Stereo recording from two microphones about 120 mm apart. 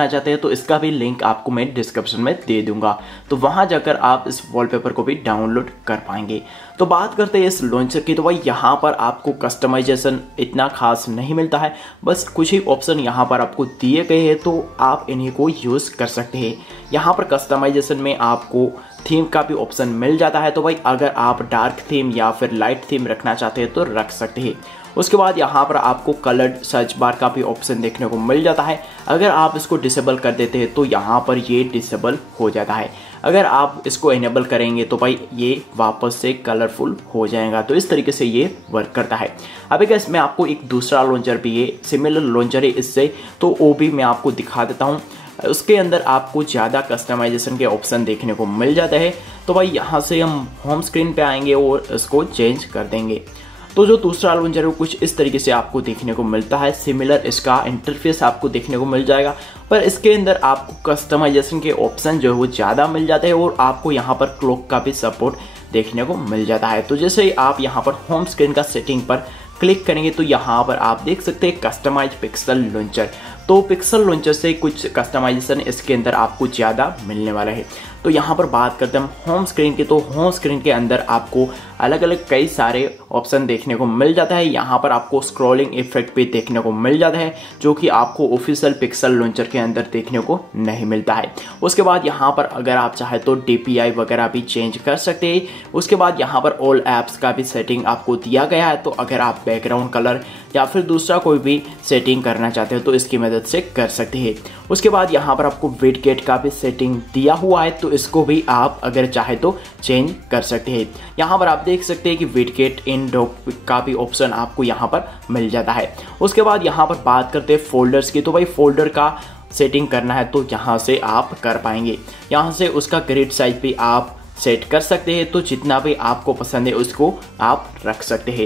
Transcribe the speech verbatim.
चाहते हैं तो इसका भी लिंक आपको मैं डिस्क्रिप्शन में दे दूंगा, तो वहां जाकर आप इस वॉलपेपर को भी डाउनलोड कर पाएंगे। तो बात करते हैं इस लॉन्चर की, तो भाई यहाँ पर आपको कस्टमाइजेशन इतना खास नहीं मिलता है, बस कुछ ही ऑप्शन यहाँ पर आपको दिए गए हैं, तो आप इन्हीं को यूज कर सकते हैं। यहाँ पर कस्टमाइजेशन में आपको थीम का भी ऑप्शन मिल जाता है, तो भाई अगर आप डार्क थीम या फिर लाइट थीम रखना चाहते हैं तो रख सकते हैं। उसके बाद यहाँ पर आपको कलर्ड सर्च बार का भी ऑप्शन देखने को मिल जाता है, अगर आप इसको डिसेबल कर देते हैं तो यहाँ पर ये डिसेबल हो जाता है, अगर आप इसको इनेबल करेंगे तो भाई ये वापस से कलरफुल हो जाएगा। तो इस तरीके से ये वर्क करता है। अभी गाइस मैं आपको एक दूसरा लॉन्चर भी है, सिमिलर लॉन्चर है इससे, तो वो भी मैं आपको दिखा देता हूँ। उसके अंदर आपको ज़्यादा कस्टमाइजेशन के ऑप्शन देखने को मिल जाते हैं। तो भाई यहाँ से हम होम स्क्रीन पे आएंगे और इसको चेंज कर देंगे। तो जो दूसरा लॉन्चर है कुछ इस तरीके से आपको देखने को मिलता है, सिमिलर इसका इंटरफेस आपको देखने को मिल जाएगा, पर इसके अंदर आपको कस्टमाइजेशन के ऑप्शन जो है वो ज़्यादा मिल जाते हैं और आपको यहाँ पर क्लॉक का भी सपोर्ट देखने को मिल जाता है। तो जैसे आप यहाँ पर होम स्क्रीन का सेटिंग पर क्लिक करेंगे तो यहाँ पर आप देख सकते हैं कस्टमाइज पिक्सल लॉन्चर। तो पिक्सल लॉन्चर से कुछ कस्टमाइजेशन इसके अंदर आपको ज़्यादा मिलने वाला है। तो यहाँ पर बात करते हैं हम होम स्क्रीन की, तो होम स्क्रीन के अंदर आपको अलग अलग कई सारे ऑप्शन देखने को मिल जाता है। यहाँ पर आपको स्क्रॉलिंग इफेक्ट भी देखने को मिल जाता है, जो कि आपको ऑफिशियल पिक्सल लॉन्चर के अंदर देखने को नहीं मिलता है। उसके बाद यहाँ पर अगर आप चाहे तो डी पी आई वगैरह भी चेंज कर सकते हैं। उसके बाद यहाँ पर ऑल ऐप्स का भी सेटिंग आपको दिया गया है, तो अगर आप बैकग्राउंड कलर या फिर दूसरा कोई भी सेटिंग करना चाहते हो तो इसकी मदद से कर सकते हैं। उसके बाद यहाँ पर आपको विडजेट का भी सेटिंग दिया हुआ है, तो इसको भी आप अगर चाहे तो चेंज कर सकते हैं। यहाँ पर आप देख सकते हैं कि विडजेट इन डॉक का भी ऑप्शन आपको यहाँ पर मिल जाता है। उसके बाद यहाँ पर बात करते हैं फोल्डर्स की, तो भाई फोल्डर का सेटिंग करना है तो यहाँ से आप कर पाएंगे। यहाँ से उसका ग्रिड साइज भी आप सेट कर सकते हैं, तो जितना भी आपको पसंद है उसको आप रख सकते हैं।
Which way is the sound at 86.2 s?
10° left (ahead or behind).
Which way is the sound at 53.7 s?
10° left (ahead or behind).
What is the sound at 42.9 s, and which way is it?
Speech, 10° left (ahead or behind).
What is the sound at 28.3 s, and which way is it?
Speech, 10° left (ahead or behind).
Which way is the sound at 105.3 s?
20° left (ahead or behind).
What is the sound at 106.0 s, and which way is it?
Speech, 5° left (ahead or behind).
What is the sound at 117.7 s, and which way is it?
Speech, 15° left (ahead or behind).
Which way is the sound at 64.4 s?
5° left (ahead or behind).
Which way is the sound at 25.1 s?
10° left (ahead or behind).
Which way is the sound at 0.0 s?
5° left (ahead or behind).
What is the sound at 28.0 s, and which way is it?
Speech, 25° left (ahead or behind).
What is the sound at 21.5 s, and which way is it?
Speech, 5° left (ahead or behind).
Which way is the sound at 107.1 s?
5° left (ahead or behind).